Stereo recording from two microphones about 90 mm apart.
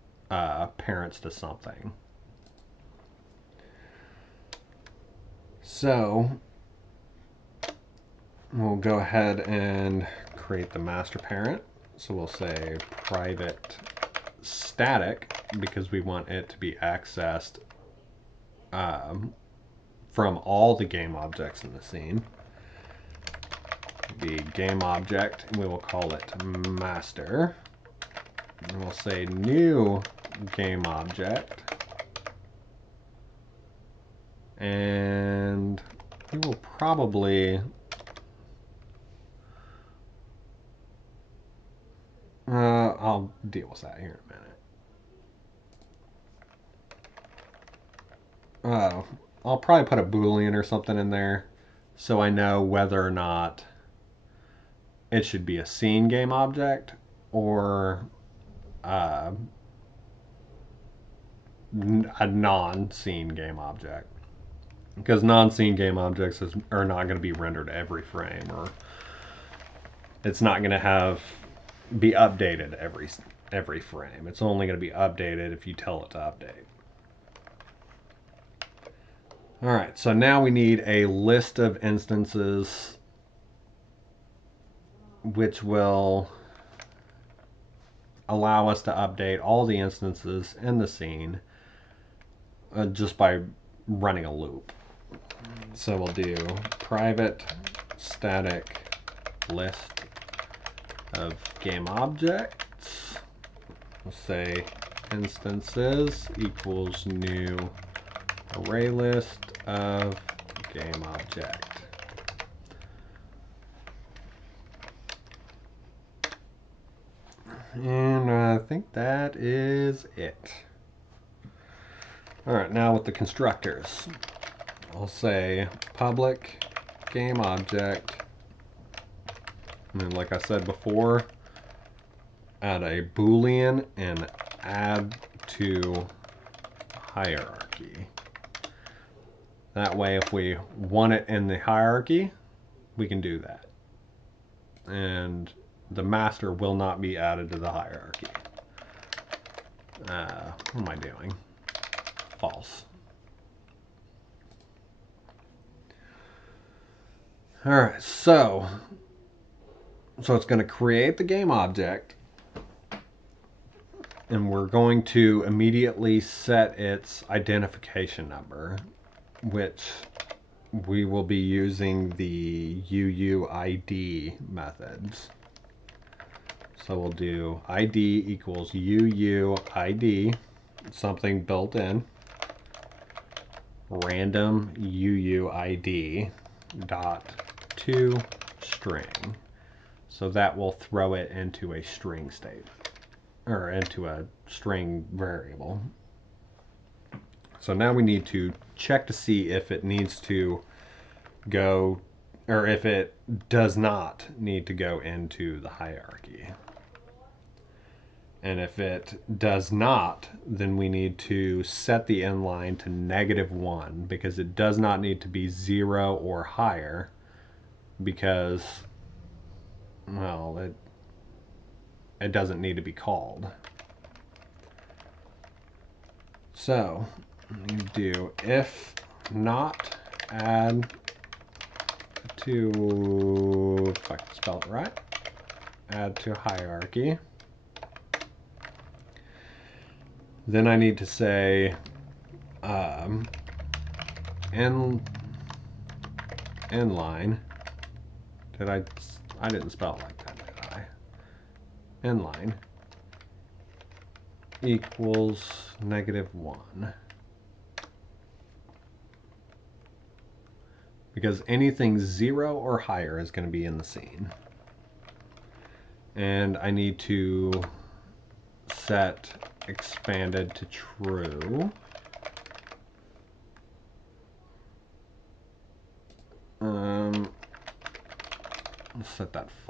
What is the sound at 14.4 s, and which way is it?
Speech, 10° right (ahead or behind).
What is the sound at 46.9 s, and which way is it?
Typing, 15° right (ahead or behind).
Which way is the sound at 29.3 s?
20° right (ahead or behind).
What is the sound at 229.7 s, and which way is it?
Speech, 20° right (ahead or behind).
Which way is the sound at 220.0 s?
5° right (ahead or behind).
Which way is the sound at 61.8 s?
10° right (ahead or behind).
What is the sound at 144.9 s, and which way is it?
Speech, 10° right (ahead or behind).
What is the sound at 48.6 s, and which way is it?
Speech, 5° right (ahead or behind).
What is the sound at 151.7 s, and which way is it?
Computer keyboard, 20° right (ahead or behind).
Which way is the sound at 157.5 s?
10° right (ahead or behind).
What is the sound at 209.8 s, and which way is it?
Speech, 5° right (ahead or behind).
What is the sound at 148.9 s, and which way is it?
Typing, 10° right (ahead or behind).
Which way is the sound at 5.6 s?
5° right (ahead or behind).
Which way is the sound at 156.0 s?
5° right (ahead or behind).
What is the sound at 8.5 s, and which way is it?
Speech, 5° right (ahead or behind).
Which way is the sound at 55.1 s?
10° right (ahead or behind).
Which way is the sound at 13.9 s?
25° right (ahead or behind).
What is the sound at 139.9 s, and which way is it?
Speech, 10° right (ahead or behind).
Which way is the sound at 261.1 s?
10° right (ahead or behind).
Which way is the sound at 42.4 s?
5° right (ahead or behind).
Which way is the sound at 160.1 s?
10° right (ahead or behind).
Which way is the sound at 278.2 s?
15° right (ahead or behind).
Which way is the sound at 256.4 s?
10° right (ahead or behind).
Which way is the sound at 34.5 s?
10° right (ahead or behind).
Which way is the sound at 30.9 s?
15° right (ahead or behind).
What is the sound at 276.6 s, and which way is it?
Typing, 10° right (ahead or behind).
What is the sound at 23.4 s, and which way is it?
Speech, 20° right (ahead or behind).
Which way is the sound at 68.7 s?
10° right (ahead or behind).